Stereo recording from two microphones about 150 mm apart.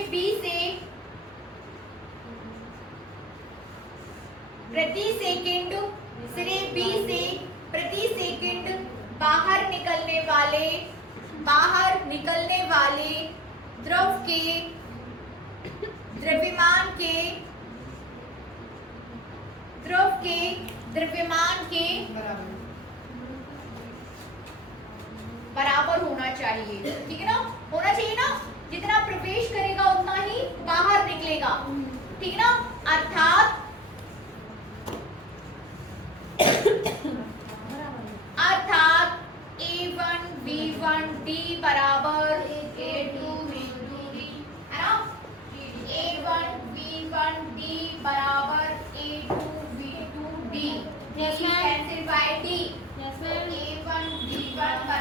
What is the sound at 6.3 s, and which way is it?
A woman's voice, 5° right (ahead or behind).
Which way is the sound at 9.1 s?
10° right (ahead or behind).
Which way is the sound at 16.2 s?
20° right (ahead or behind).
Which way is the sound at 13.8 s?
25° right (ahead or behind).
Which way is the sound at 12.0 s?
15° right (ahead or behind).